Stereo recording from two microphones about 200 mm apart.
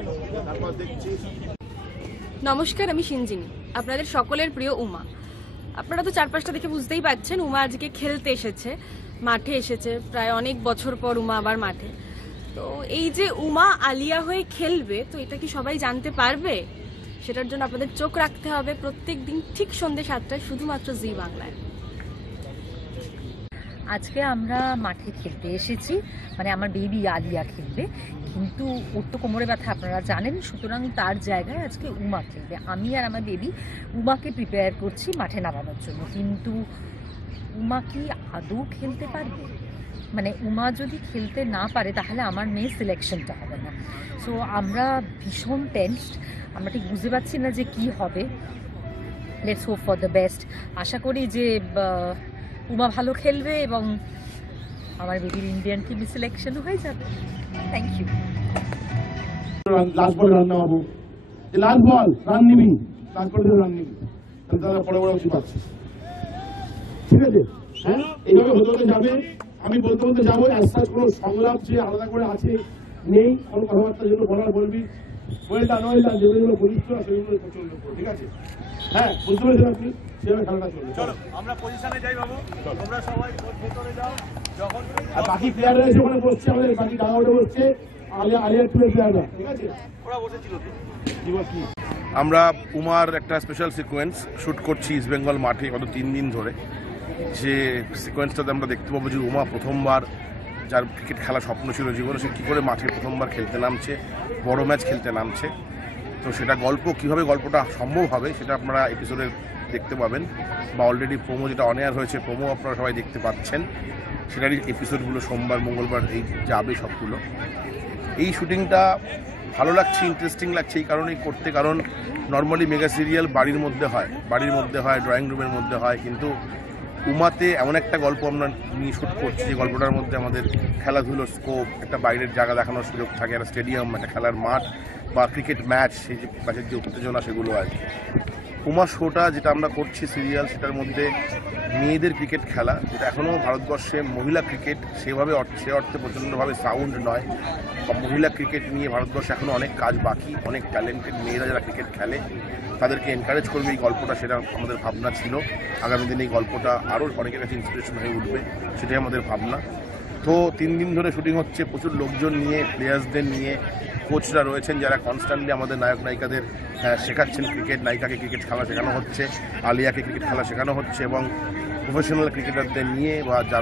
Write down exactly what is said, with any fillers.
নমস্কার, আমি সিঞ্জিনী, আপনাদের সকলের প্রিয় উমা। আপনারা তো চারপাশটা দেখে বুঝতেই পারছেন উমা আজকে খেলতে এসেছে, মাঠে এসেছে। প্রায় অনেক বছর পর উমা আবার মাঠে। তো এই যে উমা আলিয়া হয়ে খেলবে, তো এটা কি সবাই জানতে পারবে? সেটার জন্য আপনাদের চোখ রাখতে হবে প্রত্যেক দিন ঠিক সন্ধ্যে সাতটায় শুধুমাত্র জি বাংলায়। আজকে আমরা মাঠে খেলতে এসেছি, মানে আমার বেবি আলিয়া খেলবে, কিন্তু ওর তো কোমরে ব্যথা আপনারা জানেন, সুতরাং তার জায়গায় আজকে উমা খেলবে। আমি আর আমার বেবি উমাকে প্রিপেয়ার করছি মাঠে নামানোর জন্য। কিন্তু উমা কি আদৌ খেলতে পারবে? মানে উমা যদি খেলতে না পারে তাহলে আমার মেয়ে সিলেকশনটা হবে না। সো আমরা ভীষণ টেনসড, আমরা ঠিক বুঝতে পারছি না যে কি হবে। Let's hope for the best. আশা করি যে উমা ভালো খেলবে এবং আমার বেবির ইন্ডিয়ান টিমে সিলেকশন হয়ে যাবে। Thank you. Last ball run নেওয়াবো, last ball run নিবি, লাস্ট বল রান নিবি, তাহলে পরে বড় কিছু পাচ্ছে। ঠিক আছে, হ্যাঁ এইভাবে হতে হতে যাবে। আমি বলতে বলতে যাবো, অ্যাজ কোনো সংলাপ যে আলাদা করে আছে নেই, কোনো কথাবার্তার জন্য বলার বলবি, ওয়েলটা নয়টা যেগুলো বলিস তো সেগুলো প্রচন্ড। ঠিক আছে, হ্যাঁ বুঝতে পেরেছেন আপনি? সেভাবে খেলাটা চলবে। চলো আমরা পজিশনে যাই বাবু, তোমরা সবাই ভেতরে যাও। যখন বাকি প্লেয়াররা এসে ওখানে বসছে, আমাদের বাকি ডাঙাউটে বসছে, আলিয়া আলিয়ার টিমের প্লেয়াররা। ঠিক আছে, ওরা বসেছিল কি? আমরা উমার একটা স্পেশাল সিকোয়েন্স শুট করছি ইস্ট বেঙ্গল মাঠে গত তিন দিন ধরে। যে সিকোয়েন্সটাতে আমরা দেখতে পাবো যে উমা প্রথমবার, যার ক্রিকেট খেলা স্বপ্ন ছিল জীবনে, সে কী করে মাঠে প্রথমবার খেলতে নামছে, বড় ম্যাচ খেলতে নামছে। তো সেটা গল্প কীভাবে গল্পটা সম্ভব হবে সেটা আপনারা এপিসোডে দেখতে পাবেন, বা অলরেডি প্রোমো যেটা অন এয়ার হয়েছে প্রোমো আপনারা সবাই দেখতে পাচ্ছেন। সেটারই এপিসোডগুলো সোমবার মঙ্গলবার এই যাবে সবগুলো। এই শুটিংটা ভালো লাগছে, ইন্টারেস্টিং লাগছে এই কারণেই করতে, কারণ নর্মালি মেগা সিরিয়াল বাড়ির মধ্যে হয়, বাড়ির মধ্যে হয়, ড্রয়িং রুমের মধ্যে হয়, কিন্তু উমাতে এমন একটা গল্প আমরা নিয়ে শ্যুট করছি যে গল্পটার মধ্যে আমাদের খেলাধুলোর স্কোপ, একটা বাইরের জায়গা দেখানোর সুযোগ থাকে, একটা স্টেডিয়াম, একটা খেলার মাঠ বা ক্রিকেট ম্যাচ, সেই যে ম্যাচের যে উত্তেজনা সেগুলো আর কি। উমা শোটা যেটা আমরা করছি সিরিয়াল, সেটার মধ্যে মেয়েদের ক্রিকেট খেলা, যেটা এখনও ভারতবর্ষে মহিলা ক্রিকেট সেভাবে সে অর্থে প্রচণ্ডভাবে সাউন্ড নয়, বা মহিলা ক্রিকেট নিয়ে ভারতবর্ষে এখনও অনেক কাজ বাকি। অনেক ট্যালেন্টেড মেয়েরা যারা ক্রিকেট খেলে তাদেরকে এনকারেজ করবে এই গল্পটা, সেটা আমাদের ভাবনা ছিল। আগামী দিনে এই গল্পটা আরও অনেকের কাছে ইন্সপিরেশন হয়ে উঠবে, সেটাই আমাদের ভাবনা। তো তিন দিন ধরে শুটিং হচ্ছে, প্রচুর লোকজন নিয়ে, প্লেয়ার্সদের নিয়ে, কোচরা রয়েছেন যারা কনস্ট্যান্টলি আমাদের নায়ক নায়িকাদের শেখাচ্ছেন ক্রিকেট। নায়িকাকে ক্রিকেট খেলা শেখানো হচ্ছে, আলিয়াকে ক্রিকেট খেলা শেখানো হচ্ছে, এবং প্রফেশনাল ক্রিকেটারদের নিয়ে বা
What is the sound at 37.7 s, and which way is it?
A woman's voice, 10° left (ahead or behind).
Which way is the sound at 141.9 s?
Centre (ahead or behind).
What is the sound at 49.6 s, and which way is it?
Speech, 10° left (ahead or behind).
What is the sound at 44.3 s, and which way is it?
Speech, 10° left (ahead or behind).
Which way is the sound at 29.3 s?
10° left (ahead or behind).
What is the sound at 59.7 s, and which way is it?
A man's voice, 5° left (ahead or behind).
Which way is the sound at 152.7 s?
Centre (ahead or behind).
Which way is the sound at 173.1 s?
Centre (ahead or behind).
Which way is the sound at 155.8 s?
Centre (ahead or behind).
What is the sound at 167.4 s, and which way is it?
Speech, 50° left (ahead or behind).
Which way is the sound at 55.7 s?
10° left (ahead or behind).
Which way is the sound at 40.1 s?
10° left (ahead or behind).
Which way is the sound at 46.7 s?
10° left (ahead or behind).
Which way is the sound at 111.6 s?
5° left (ahead or behind).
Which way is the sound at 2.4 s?
5° left (ahead or behind).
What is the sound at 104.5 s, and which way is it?
Speech, 5° left (ahead or behind).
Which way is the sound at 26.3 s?
10° left (ahead or behind).